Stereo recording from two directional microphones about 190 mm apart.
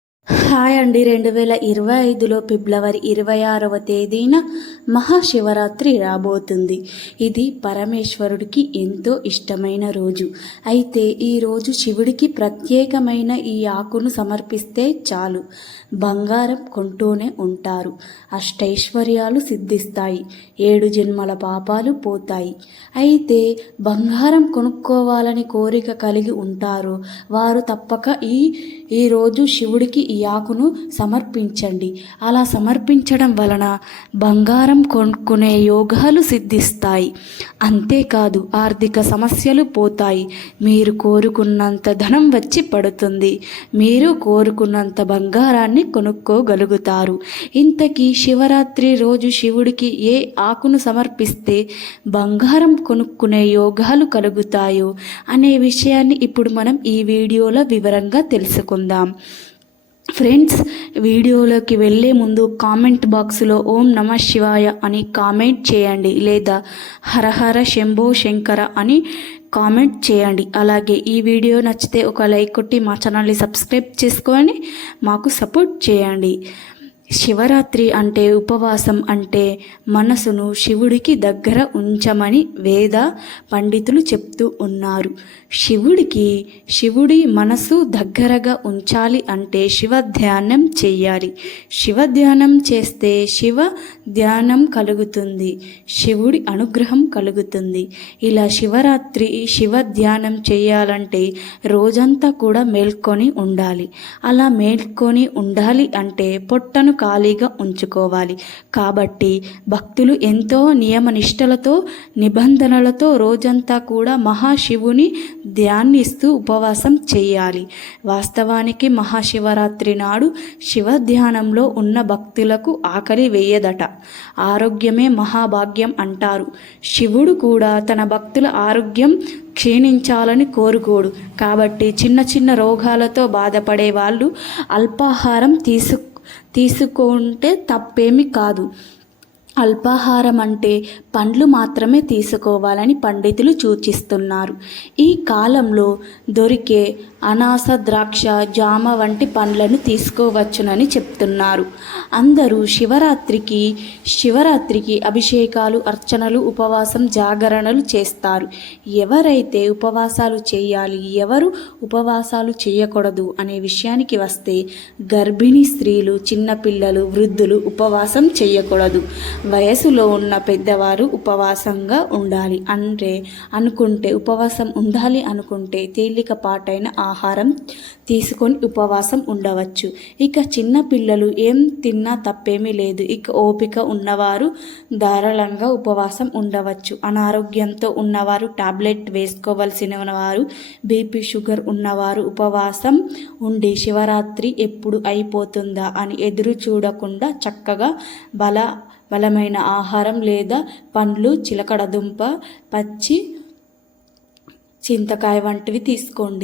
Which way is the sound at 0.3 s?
35° left (ahead or behind).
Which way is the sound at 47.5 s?
40° left (ahead or behind).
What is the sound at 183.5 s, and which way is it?
A woman's voice, 35° left (ahead or behind).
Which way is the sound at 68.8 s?
45° left (ahead or behind).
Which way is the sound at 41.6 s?
45° left (ahead or behind).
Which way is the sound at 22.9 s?
25° left (ahead or behind).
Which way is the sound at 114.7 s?
40° left (ahead or behind).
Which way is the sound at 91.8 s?
35° left (ahead or behind).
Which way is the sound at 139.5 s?
40° left (ahead or behind).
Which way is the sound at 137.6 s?
50° left (ahead or behind).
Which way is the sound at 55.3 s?
45° left (ahead or behind).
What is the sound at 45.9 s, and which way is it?
A woman's voice, 40° left (ahead or behind).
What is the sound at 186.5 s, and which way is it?
Speech, 35° left (ahead or behind).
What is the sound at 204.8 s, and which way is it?
Speech, 30° left (ahead or behind).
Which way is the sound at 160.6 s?
35° left (ahead or behind).